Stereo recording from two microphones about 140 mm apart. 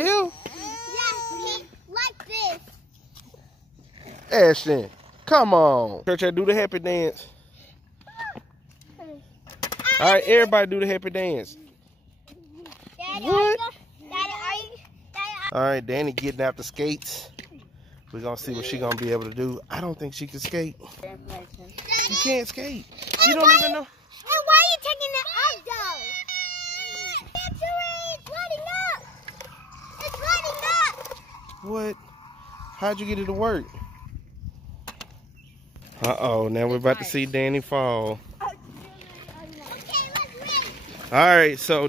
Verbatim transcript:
Him? Yeah, he like this. Ashton, come on. Church, do the happy dance. All right, everybody do the happy dance. Daddy, what? Daddy, are you, Daddy, all right, Danny getting out the skates. We're going to see what she's going to be able to do. I don't think she can skate. She can't skate. You don't even know. And why are you taking it up, though? That's it's lighting up. It's lighting up. What? How'd you get it to work? Uh-oh, now we're about to see Danny fall. All right, so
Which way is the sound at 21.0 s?
10° left (ahead or behind).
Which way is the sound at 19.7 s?
Centre (ahead or behind).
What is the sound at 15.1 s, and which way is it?
Speech, centre (ahead or behind).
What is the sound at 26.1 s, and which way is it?
Baby cry, 80° left.